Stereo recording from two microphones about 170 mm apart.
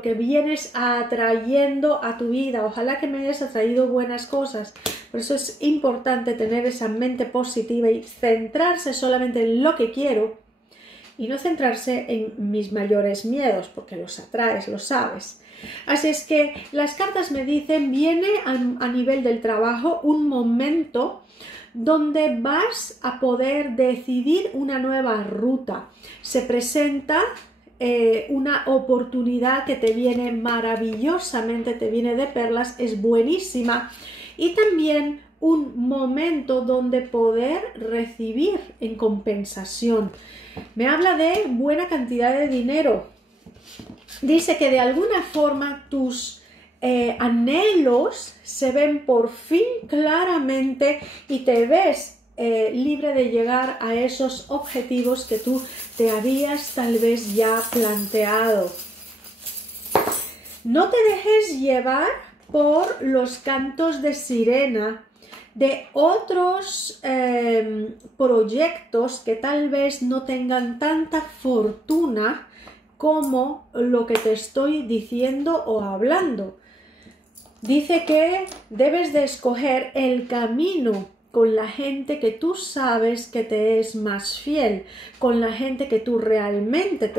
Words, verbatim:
que vienes atrayendo a tu vida. Ojalá que me hayas atraído buenas cosas. Por eso es importante tener esa mente positiva y centrarse solamente en lo que quiero y no centrarse en mis mayores miedos, porque los atraes, lo sabes. Así es que las cartas me dicen, viene a, a nivel del trabajo un momento donde vas a poder decidir una nueva ruta. Se presenta eh, una oportunidad que te viene maravillosamente, te viene de perlas, es buenísima. Y también un momento donde poder recibir en compensación. Me habla de buena cantidad de dinero. Dice que de alguna forma tus eh, anhelos se ven por fin claramente y te ves eh, libre de llegar a esos objetivos que tú te habías tal vez ya planteado. No te dejes llevar por los cantos de sirena de otros eh, proyectos que tal vez no tengan tanta fortuna como lo que te estoy diciendo o hablando. Dice que debes de escoger el camino con la gente que tú sabes que te es más fiel, con la gente que tú realmente te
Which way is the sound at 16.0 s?
35° left (ahead or behind).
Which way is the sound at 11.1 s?
30° left (ahead or behind).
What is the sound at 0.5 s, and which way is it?
A woman's voice, 30° left (ahead or behind).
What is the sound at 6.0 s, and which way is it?
A woman's voice, 30° left (ahead or behind).